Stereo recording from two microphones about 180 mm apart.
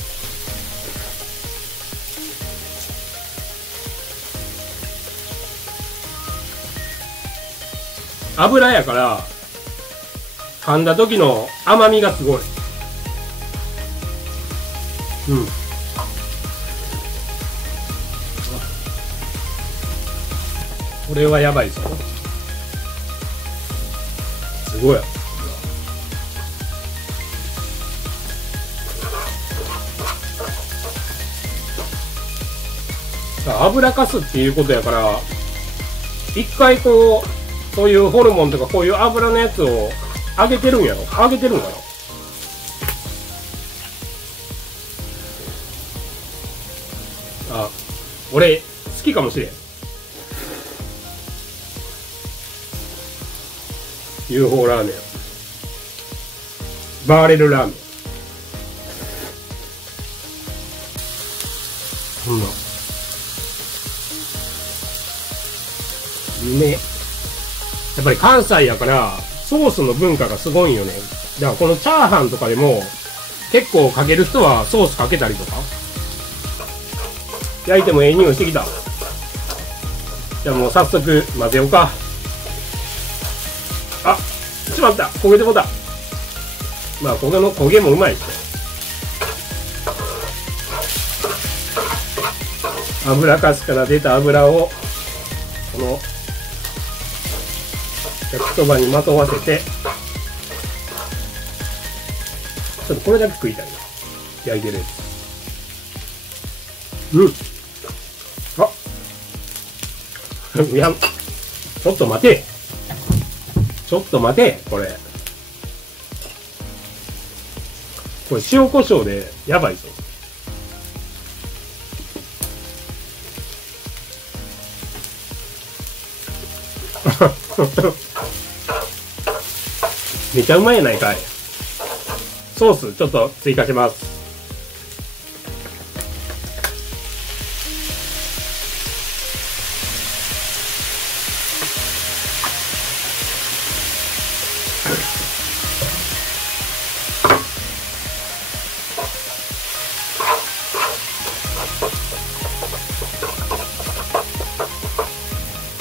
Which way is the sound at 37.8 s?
10° left (ahead or behind).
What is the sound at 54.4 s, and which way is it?
Speech, 5° left (ahead or behind).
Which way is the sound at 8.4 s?
5° left (ahead or behind).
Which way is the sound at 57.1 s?
10° left (ahead or behind).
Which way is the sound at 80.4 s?
10° left (ahead or behind).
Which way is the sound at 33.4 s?
10° left (ahead or behind).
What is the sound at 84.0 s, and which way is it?
Speech, 10° left (ahead or behind).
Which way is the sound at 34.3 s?
10° left (ahead or behind).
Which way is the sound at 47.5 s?
5° left (ahead or behind).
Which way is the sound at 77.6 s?
10° left (ahead or behind).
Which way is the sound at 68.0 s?
25° left (ahead or behind).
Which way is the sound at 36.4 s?
10° left (ahead or behind).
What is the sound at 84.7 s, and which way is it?
Frying, 10° left (ahead or behind).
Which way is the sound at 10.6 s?
5° left (ahead or behind).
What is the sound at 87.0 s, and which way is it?
Speech, 10° left (ahead or behind).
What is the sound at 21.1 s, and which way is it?
Speech, centre (ahead or behind).